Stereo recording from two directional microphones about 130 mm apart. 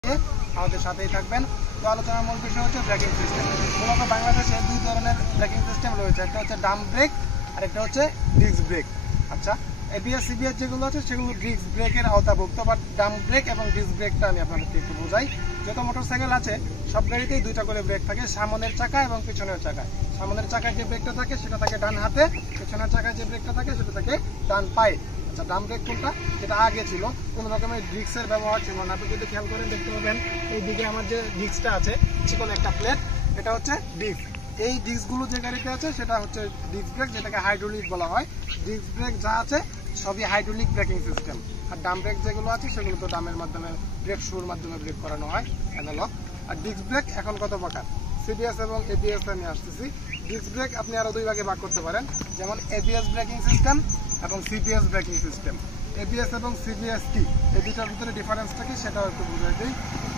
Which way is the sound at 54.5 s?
5° left (ahead or behind).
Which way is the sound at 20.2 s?
20° left (ahead or behind).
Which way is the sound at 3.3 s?
55° left (ahead or behind).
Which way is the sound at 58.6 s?
5° left (ahead or behind).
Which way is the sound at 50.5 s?
Centre (ahead or behind).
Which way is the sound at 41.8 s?
20° left (ahead or behind).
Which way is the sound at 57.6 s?
20° left (ahead or behind).